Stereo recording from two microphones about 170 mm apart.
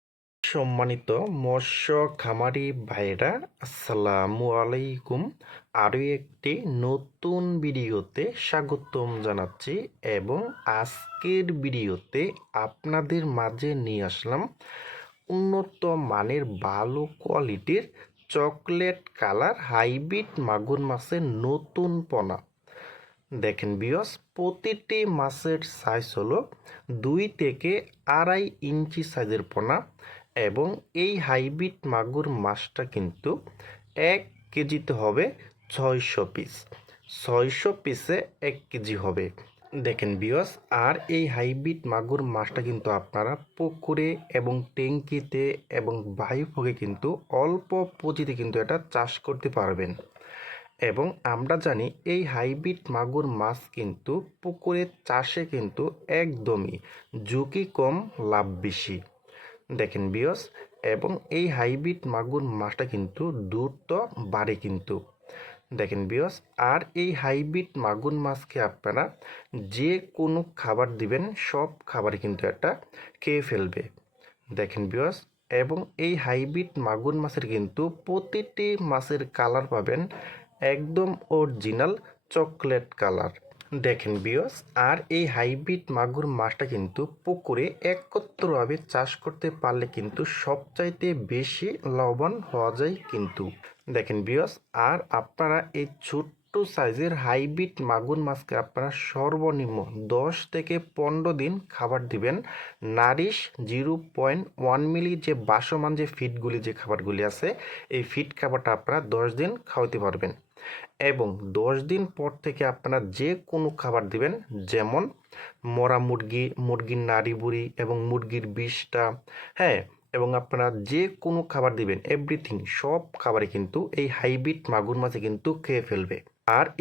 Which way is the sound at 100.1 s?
60° right (ahead or behind).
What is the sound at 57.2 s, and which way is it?
Speech, 75° right (ahead or behind).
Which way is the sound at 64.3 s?
65° right (ahead or behind).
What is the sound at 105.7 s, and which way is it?
Speech, 55° right (ahead or behind).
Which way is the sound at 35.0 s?
60° right (ahead or behind).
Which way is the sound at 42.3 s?
70° right (ahead or behind).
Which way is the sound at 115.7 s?
55° right (ahead or behind).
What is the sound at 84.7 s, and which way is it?
Speech, 55° right (ahead or behind).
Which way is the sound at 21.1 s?
60° right (ahead or behind).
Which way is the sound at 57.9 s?
50° right (ahead or behind).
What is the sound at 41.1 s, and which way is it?
Speech, 70° right (ahead or behind).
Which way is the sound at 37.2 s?
75° right (ahead or behind).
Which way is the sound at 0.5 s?
65° right (ahead or behind).